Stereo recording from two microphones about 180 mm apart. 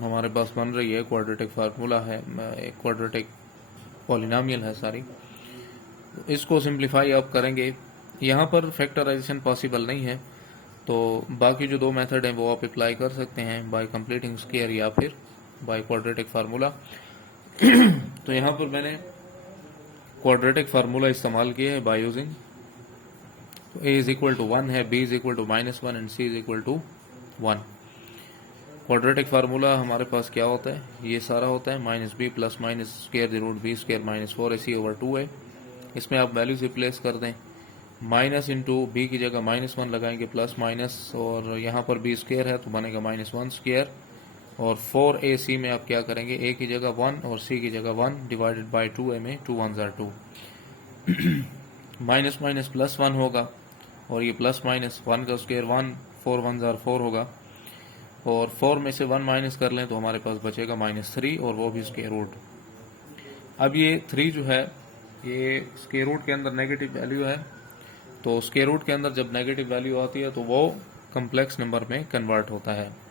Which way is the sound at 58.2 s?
50° left (ahead or behind).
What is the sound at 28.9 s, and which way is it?
A man's voice, 55° left (ahead or behind).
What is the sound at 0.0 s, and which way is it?
A man's voice, 55° left (ahead or behind).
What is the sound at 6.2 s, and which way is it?
A man's voice, 50° left (ahead or behind).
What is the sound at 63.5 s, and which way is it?
Speech, 55° left (ahead or behind).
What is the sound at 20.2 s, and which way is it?
A man's voice, 50° left (ahead or behind).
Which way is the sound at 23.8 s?
55° left (ahead or behind).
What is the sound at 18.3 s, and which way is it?
A man's voice, 50° left (ahead or behind).